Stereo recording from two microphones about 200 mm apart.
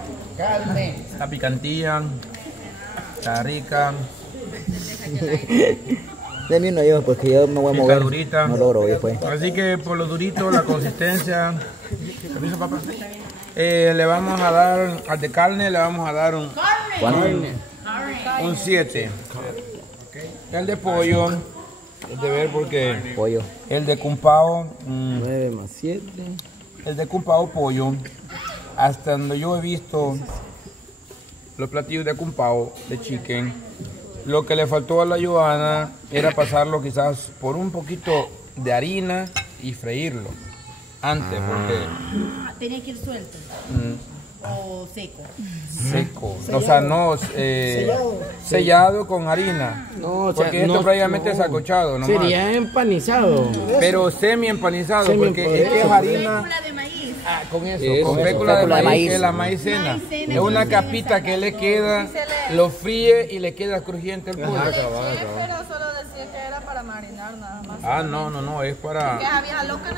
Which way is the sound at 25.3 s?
40° right (ahead or behind).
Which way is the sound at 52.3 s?
35° right (ahead or behind).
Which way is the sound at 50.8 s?
10° left (ahead or behind).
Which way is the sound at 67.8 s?
5° right (ahead or behind).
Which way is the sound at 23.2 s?
10° right (ahead or behind).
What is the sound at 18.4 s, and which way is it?
Speech, 10° right (ahead or behind).